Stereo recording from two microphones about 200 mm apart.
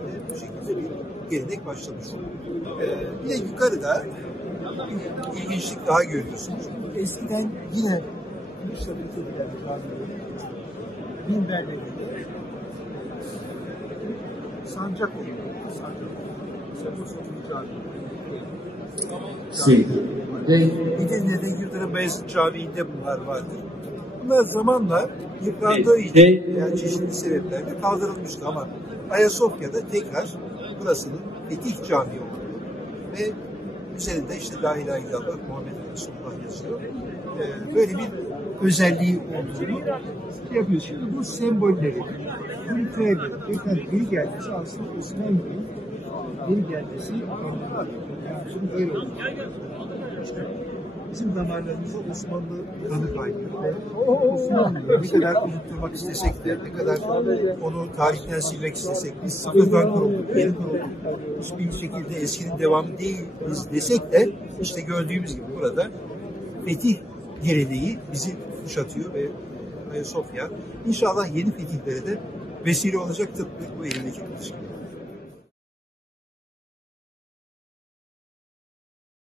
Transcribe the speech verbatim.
bu şekilde bir gelenek başlamış oluyor. Ee, bir de yukarıda bir ilginçlik daha görüyorsunuz. Eskiden yine stabilitelerde minberlerinde sancak oluyor. Sancak oluyor. Bir de neden Yıldırım Beyazıt Camii'nde bunlar vardı. Bunlar zamanla yıprandığı için yani çeşitli sebeplerle kaldırılmıştı ama Ayasofya'da tekrar burasının Fetih Camii oluyor ve üzerinde işte La İlahe illallah Muhammed Resulullah yazıyor. Ee, böyle bir özelliği olduğunu yapıyoruz. Şimdi bu sembolleri, bu ritüelleri tekrar geri gelmesi aslında Osmanlı'nın geri gelmesi anlamı. Yani şimdi öyle oldu. İşte bizim damarlarımızda Osmanlı kanı kaynıyor ve Osmanlı'yı ne kadar unutturmak istesek de, ne kadar onu tarihten silmek istesek, biz sıfırdan kurulduk, yeni kurulduk, hiçbir şekilde eskinin devamı değiliz desek de işte gördüğümüz gibi burada fetih geleneği bizi kuşatıyor ve Ayasofya inşallah yeni fetihlere de vesile olacak tıpkı bu elindeki kılıç gibi.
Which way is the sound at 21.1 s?
15° left (ahead or behind).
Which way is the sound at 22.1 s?
Centre (ahead or behind).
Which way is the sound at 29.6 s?
Centre (ahead or behind).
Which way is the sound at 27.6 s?
15° left (ahead or behind).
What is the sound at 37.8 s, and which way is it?
A man's voice, centre (ahead or behind).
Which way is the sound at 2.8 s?
Centre (ahead or behind).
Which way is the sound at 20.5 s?
15° right (ahead or behind).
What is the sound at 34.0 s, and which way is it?
A man's voice, centre (ahead or behind).